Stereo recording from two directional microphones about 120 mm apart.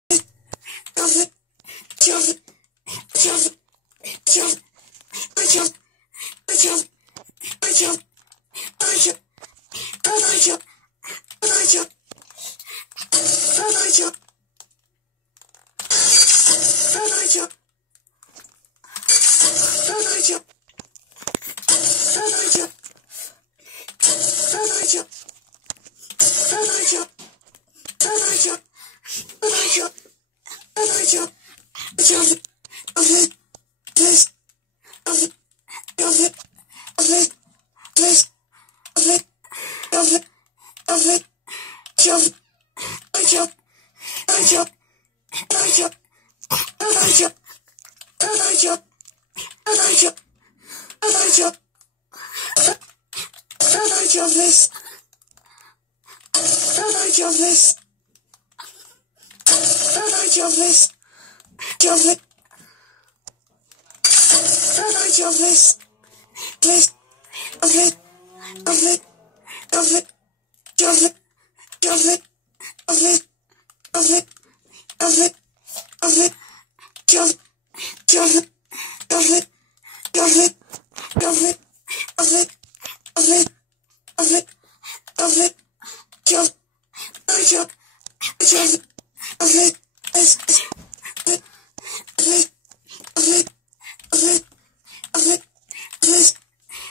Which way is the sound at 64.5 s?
20° left (ahead or behind).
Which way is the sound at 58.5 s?
5° left (ahead or behind).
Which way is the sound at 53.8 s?
20° left (ahead or behind).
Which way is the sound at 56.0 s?
5° left (ahead or behind).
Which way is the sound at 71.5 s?
25° left (ahead or behind).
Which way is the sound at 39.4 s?
25° left (ahead or behind).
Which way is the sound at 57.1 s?
15° left (ahead or behind).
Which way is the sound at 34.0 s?
25° left (ahead or behind).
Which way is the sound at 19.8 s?
40° left (ahead or behind).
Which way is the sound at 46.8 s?
20° left (ahead or behind).